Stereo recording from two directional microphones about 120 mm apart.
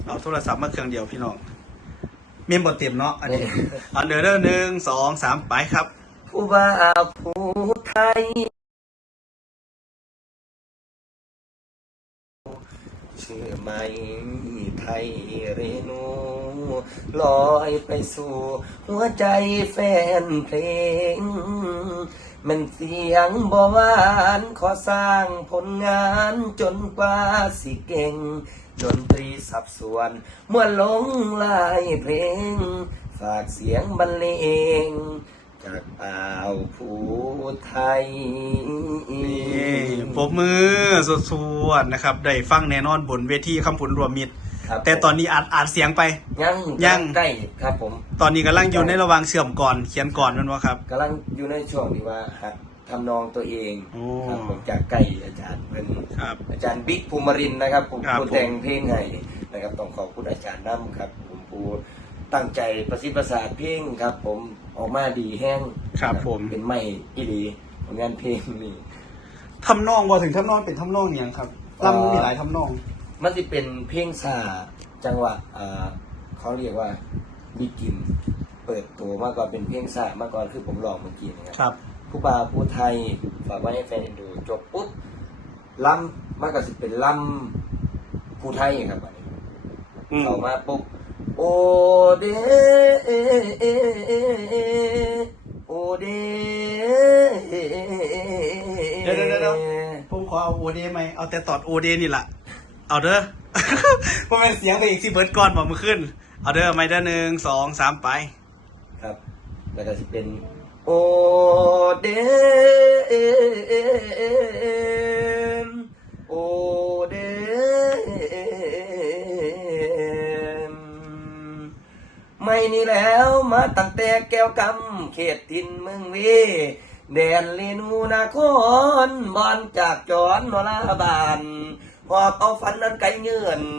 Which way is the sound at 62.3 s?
15° left (ahead or behind).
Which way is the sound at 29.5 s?
10° left (ahead or behind).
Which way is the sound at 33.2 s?
20° left (ahead or behind).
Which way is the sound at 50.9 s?
25° left (ahead or behind).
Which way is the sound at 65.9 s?
5° left (ahead or behind).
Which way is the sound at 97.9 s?
25° left (ahead or behind).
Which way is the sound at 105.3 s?
5° left (ahead or behind).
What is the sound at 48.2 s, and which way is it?
A man's voice, centre (ahead or behind).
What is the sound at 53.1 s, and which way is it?
A man's voice, 25° left (ahead or behind).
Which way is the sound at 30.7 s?
20° right (ahead or behind).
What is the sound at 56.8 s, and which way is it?
A man's voice, 25° left (ahead or behind).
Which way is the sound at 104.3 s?
30° left (ahead or behind).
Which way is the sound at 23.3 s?
30° left (ahead or behind).